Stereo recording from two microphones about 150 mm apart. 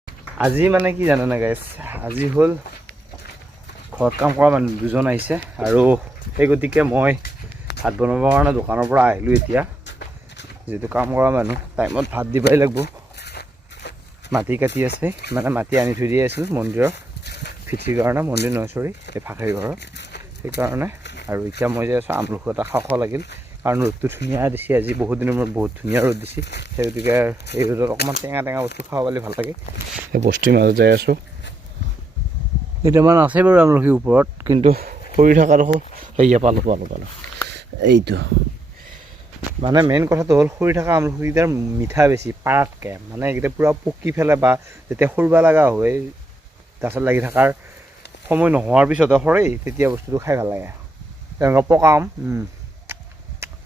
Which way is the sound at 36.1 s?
50° right (ahead or behind).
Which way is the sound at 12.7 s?
90° left.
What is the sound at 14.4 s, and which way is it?
Speech, 10° right (ahead or behind).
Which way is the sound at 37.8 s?
90° right.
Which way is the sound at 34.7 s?
85° right.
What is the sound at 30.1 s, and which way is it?
Speech, 90° right.